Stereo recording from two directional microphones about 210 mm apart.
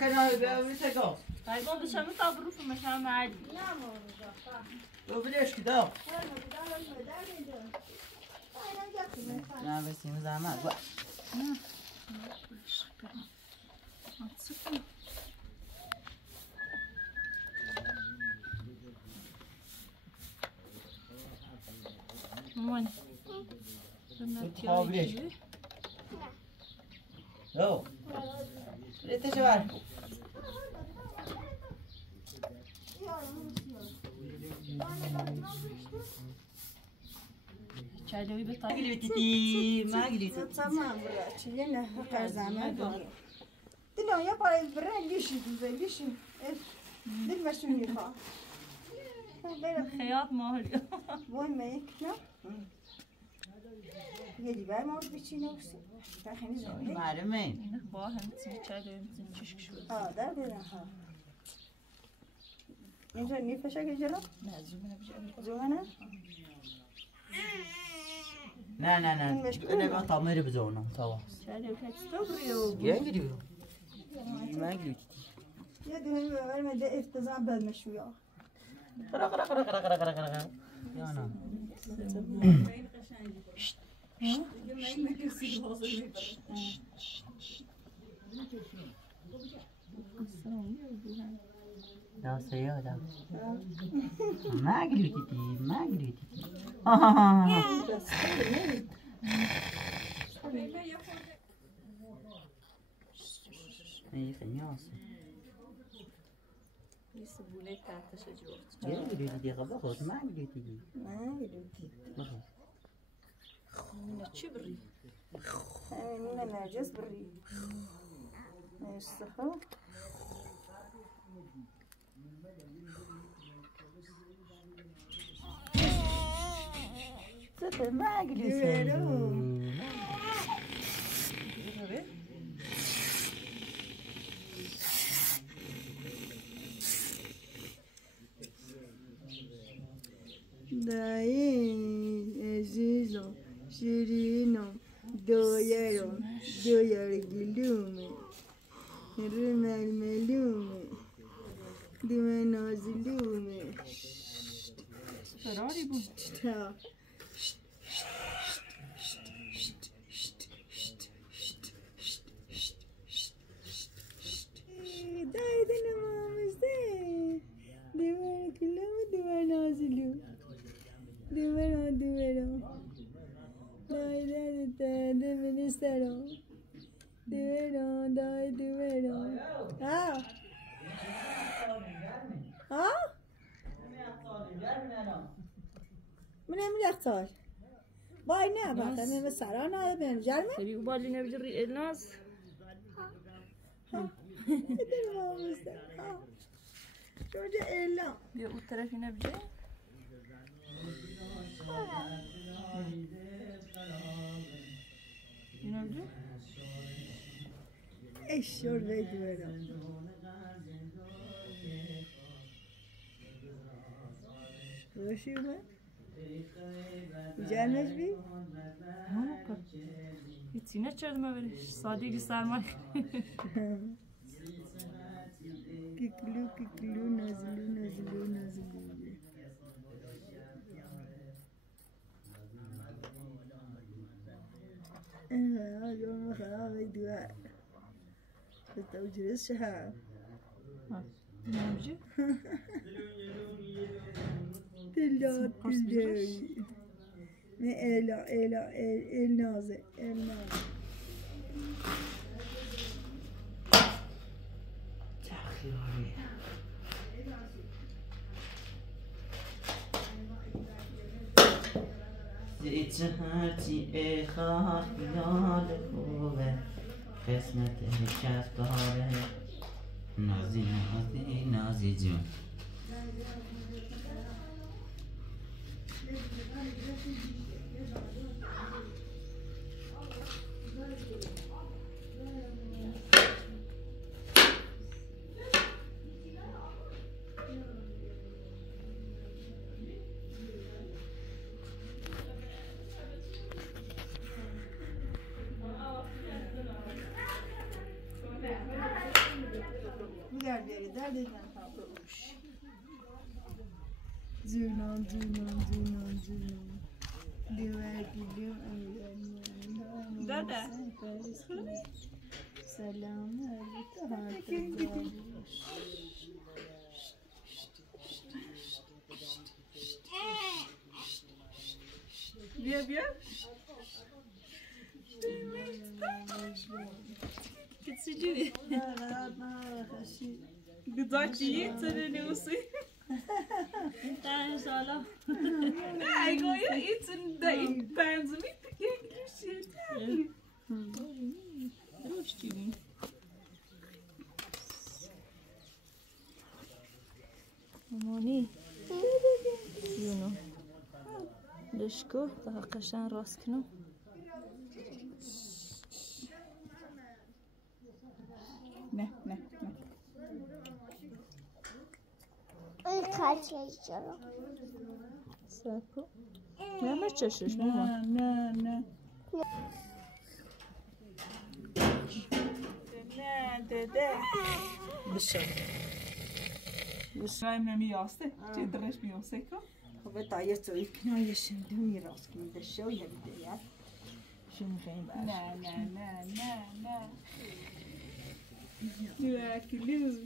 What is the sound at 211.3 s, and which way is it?
Mantra, 35° left (ahead or behind).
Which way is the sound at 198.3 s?
15° right (ahead or behind).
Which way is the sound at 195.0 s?
45° left (ahead or behind).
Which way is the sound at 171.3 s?
25° left (ahead or behind).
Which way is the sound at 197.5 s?
30° left (ahead or behind).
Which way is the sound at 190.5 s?
20° right (ahead or behind).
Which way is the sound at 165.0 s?
35° left (ahead or behind).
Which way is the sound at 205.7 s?
15° right (ahead or behind).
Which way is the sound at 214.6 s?
40° left (ahead or behind).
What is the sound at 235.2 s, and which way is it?
Speech, 50° left (ahead or behind).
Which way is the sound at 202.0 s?
35° left (ahead or behind).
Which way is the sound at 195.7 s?
20° left (ahead or behind).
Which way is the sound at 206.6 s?
35° left (ahead or behind).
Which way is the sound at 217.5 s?
35° left (ahead or behind).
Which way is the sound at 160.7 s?
20° left (ahead or behind).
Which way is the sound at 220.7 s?
10° right (ahead or behind).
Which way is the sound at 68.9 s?
30° left (ahead or behind).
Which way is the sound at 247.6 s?
45° left (ahead or behind).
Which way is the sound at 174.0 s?
20° left (ahead or behind).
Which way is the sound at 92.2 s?
Centre (ahead or behind).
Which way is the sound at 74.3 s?
10° right (ahead or behind).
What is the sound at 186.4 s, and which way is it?
A woman's voice, 20° left (ahead or behind).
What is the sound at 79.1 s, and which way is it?
Speech, 5° left (ahead or behind).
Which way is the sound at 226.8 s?
40° left (ahead or behind).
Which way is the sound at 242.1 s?
45° left (ahead or behind).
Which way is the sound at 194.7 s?
20° left (ahead or behind).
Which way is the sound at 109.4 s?
40° left (ahead or behind).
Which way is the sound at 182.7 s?
20° left (ahead or behind).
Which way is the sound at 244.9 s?
45° left (ahead or behind).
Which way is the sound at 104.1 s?
40° left (ahead or behind).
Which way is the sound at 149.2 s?
Centre (ahead or behind).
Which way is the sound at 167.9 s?
35° left (ahead or behind).